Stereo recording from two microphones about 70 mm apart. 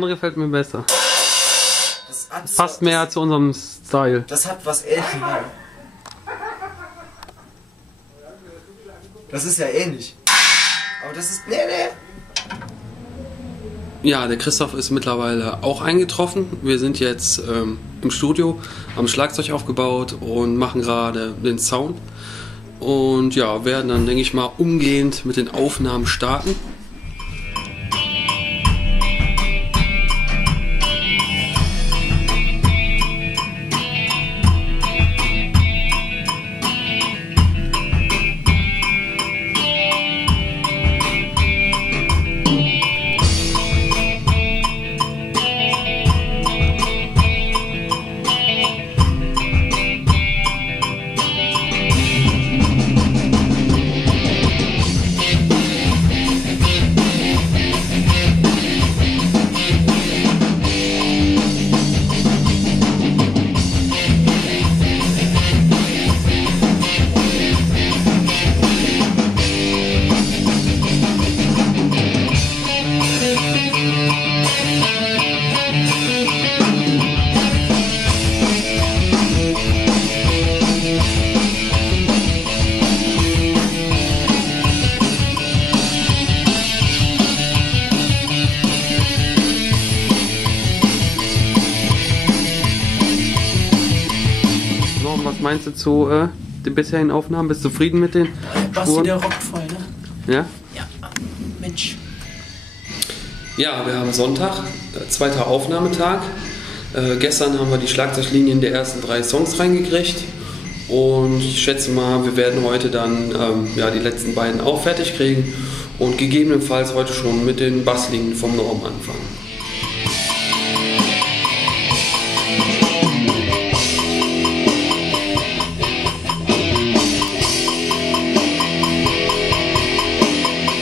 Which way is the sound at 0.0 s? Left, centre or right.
Centre.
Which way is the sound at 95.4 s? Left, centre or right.
Centre.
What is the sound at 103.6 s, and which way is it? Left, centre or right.
Speech, centre.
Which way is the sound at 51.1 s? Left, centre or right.
Centre.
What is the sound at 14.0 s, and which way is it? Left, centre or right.
Speech, centre.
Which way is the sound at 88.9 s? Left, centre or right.
Centre.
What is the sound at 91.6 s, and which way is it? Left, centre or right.
Music, centre.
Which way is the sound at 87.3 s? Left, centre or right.
Centre.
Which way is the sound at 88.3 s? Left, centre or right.
Centre.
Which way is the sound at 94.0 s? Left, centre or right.
Centre.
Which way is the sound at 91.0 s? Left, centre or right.
Centre.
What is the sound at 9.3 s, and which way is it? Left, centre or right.
Clang, centre.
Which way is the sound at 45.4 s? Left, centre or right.
Centre.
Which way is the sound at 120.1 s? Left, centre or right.
Centre.